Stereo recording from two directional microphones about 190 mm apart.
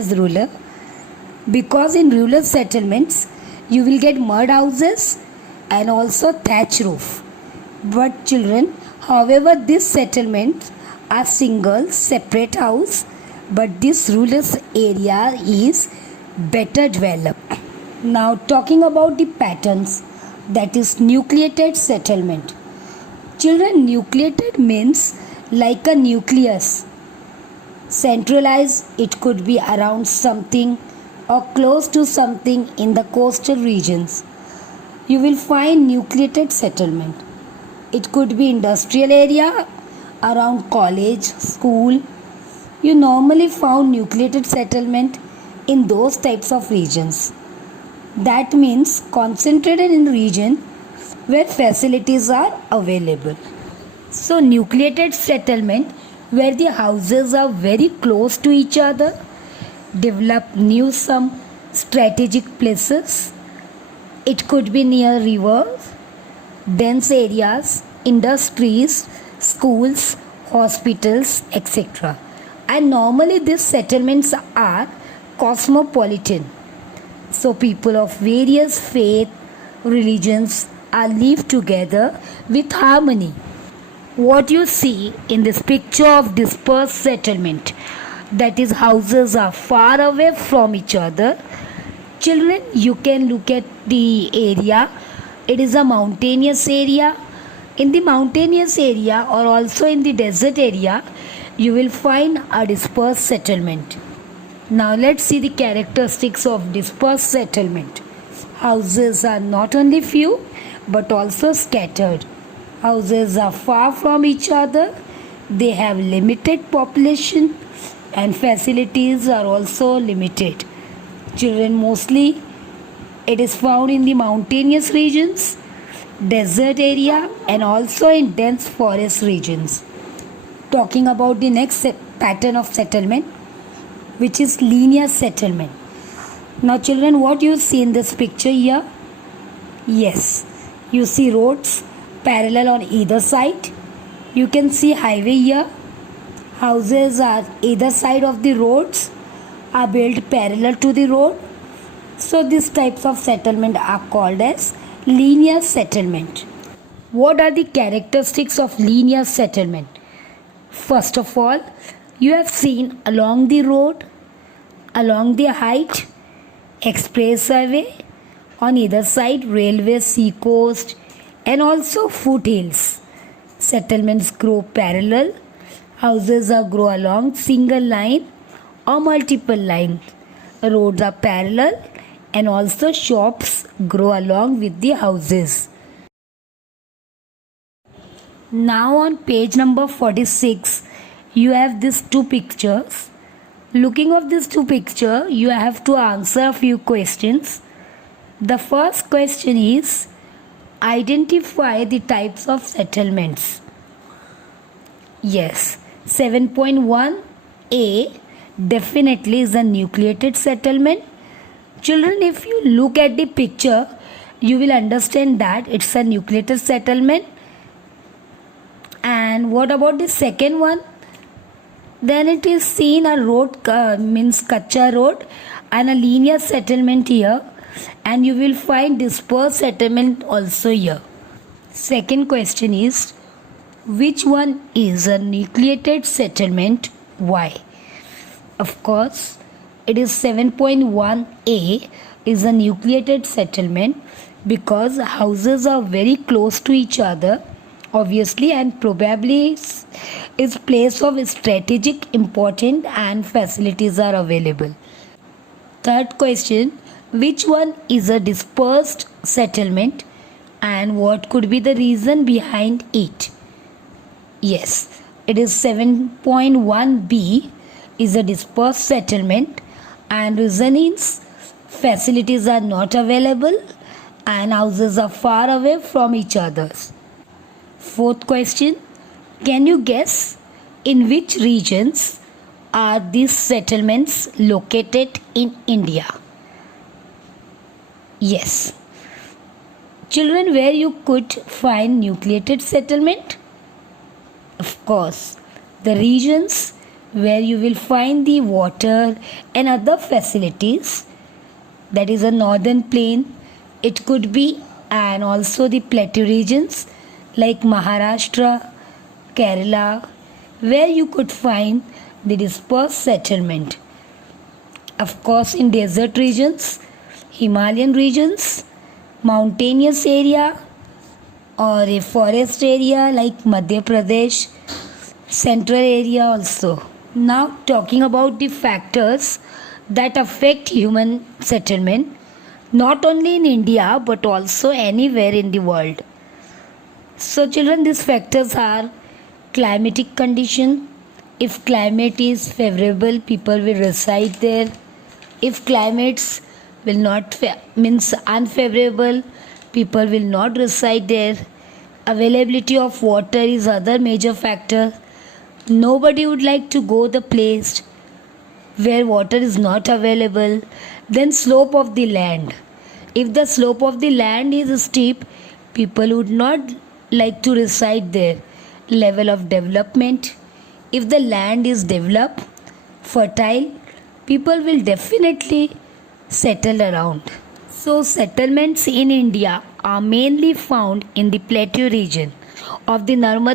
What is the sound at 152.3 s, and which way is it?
A woman's voice, 35° right (ahead or behind).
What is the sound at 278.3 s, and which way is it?
A woman's voice, 45° right (ahead or behind).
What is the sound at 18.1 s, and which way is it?
A woman's voice, 35° right (ahead or behind).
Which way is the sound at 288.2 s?
35° right (ahead or behind).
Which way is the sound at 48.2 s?
40° right (ahead or behind).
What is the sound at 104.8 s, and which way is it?
A woman's voice, 45° right (ahead or behind).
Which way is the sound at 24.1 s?
50° right (ahead or behind).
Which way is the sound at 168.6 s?
40° right (ahead or behind).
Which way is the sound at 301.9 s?
35° right (ahead or behind).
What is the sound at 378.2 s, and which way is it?
A woman's voice, 45° right (ahead or behind).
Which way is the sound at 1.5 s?
45° right (ahead or behind).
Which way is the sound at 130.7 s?
40° right (ahead or behind).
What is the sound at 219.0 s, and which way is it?
Speech, 45° right (ahead or behind).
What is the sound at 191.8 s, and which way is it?
A woman's voice, 40° right (ahead or behind).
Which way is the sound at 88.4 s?
50° right (ahead or behind).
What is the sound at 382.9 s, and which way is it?
A woman's voice, 40° right (ahead or behind).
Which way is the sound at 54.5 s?
45° right (ahead or behind).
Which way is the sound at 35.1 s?
40° right (ahead or behind).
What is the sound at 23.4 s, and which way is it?
A woman's voice, 40° right (ahead or behind).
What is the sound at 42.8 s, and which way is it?
A woman's voice, 35° right (ahead or behind).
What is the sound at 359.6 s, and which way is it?
A woman's voice, 45° right (ahead or behind).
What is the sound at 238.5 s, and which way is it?
Speech, 30° right (ahead or behind).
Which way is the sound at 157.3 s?
50° right (ahead or behind).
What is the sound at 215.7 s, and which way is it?
Speech, 40° right (ahead or behind).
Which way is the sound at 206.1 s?
35° right (ahead or behind).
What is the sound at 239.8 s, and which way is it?
A woman's voice, 30° right (ahead or behind).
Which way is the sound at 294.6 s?
30° right (ahead or behind).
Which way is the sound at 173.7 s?
40° right (ahead or behind).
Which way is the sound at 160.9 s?
50° right (ahead or behind).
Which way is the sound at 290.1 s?
30° right (ahead or behind).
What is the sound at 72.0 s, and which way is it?
A woman's voice, 45° right (ahead or behind).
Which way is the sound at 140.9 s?
35° right (ahead or behind).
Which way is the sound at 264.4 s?
35° right (ahead or behind).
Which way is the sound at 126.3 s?
45° right (ahead or behind).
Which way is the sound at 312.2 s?
35° right (ahead or behind).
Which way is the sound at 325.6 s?
35° right (ahead or behind).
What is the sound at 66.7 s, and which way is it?
A woman's voice, 45° right (ahead or behind).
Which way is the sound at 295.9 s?
30° right (ahead or behind).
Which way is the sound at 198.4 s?
40° right (ahead or behind).